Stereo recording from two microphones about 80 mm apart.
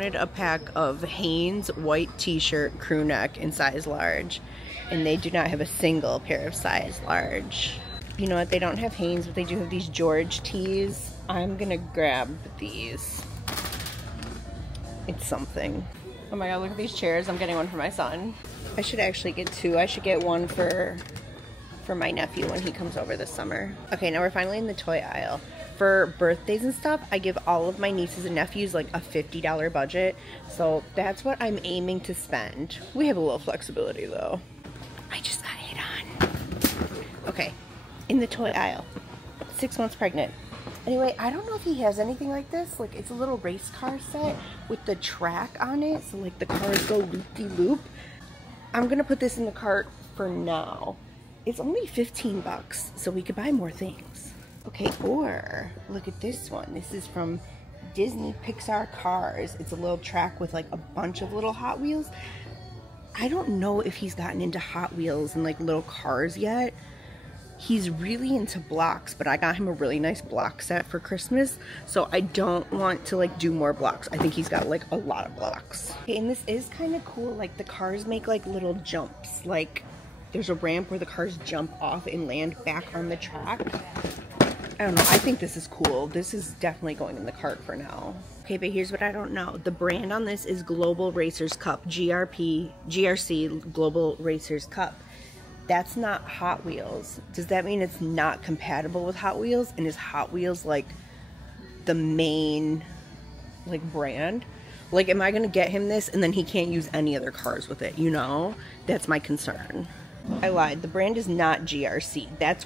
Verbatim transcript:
A pack of Hanes white t-shirt crew neck in size large, and they do not have a single pair of size large. You know what, they don't have Hanes, but they do have these George tees. I'm gonna grab these. It's something. Oh my god, look at these chairs. I'm getting one for my son. I should actually get two. I should get one for for my nephew when he comes over this summer. Okay, now we're finally in the toy aisle. For birthdays and stuff, I give all of my nieces and nephews like a fifty dollar budget, so that's what I'm aiming to spend. We have a little flexibility though. I just got hit on. Okay, in the toy aisle, six months pregnant. Anyway, I don't know if he has anything like this. Like, it's a little race car set with the track on it, so like the cars go loop-de-loop. I'm gonna put this in the cart for now. It's only fifteen bucks, so we could buy more things. Okay, or look at this one. This is from Disney Pixar Cars. It's a little track with like a bunch of little Hot Wheels. I don't know if he's gotten into Hot Wheels and like little cars yet. He's really into blocks, but I got him a really nice block set for Christmas, so I don't want to like do more blocks. I think he's got like a lot of blocks. Okay, and this is kind of cool. Like the cars make like little jumps. Like there's a ramp where the cars jump off and land back on the track. I don't know, I think this is cool. This is definitely going in the cart for now. Okay, but here's what I don't know. The brand on this is Global Racers Cup, G R P, G R C, Global Racers Cup. That's not Hot Wheels. Does that mean it's not compatible with Hot Wheels? And is Hot Wheels like the main like brand? Like, am I gonna get him this and then he can't use any other cars with it, you know? That's my concern. I lied, the brand is not G R C. That's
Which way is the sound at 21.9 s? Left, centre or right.
Centre.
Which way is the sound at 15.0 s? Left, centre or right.
Centre.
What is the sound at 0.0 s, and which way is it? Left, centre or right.
Speech, centre.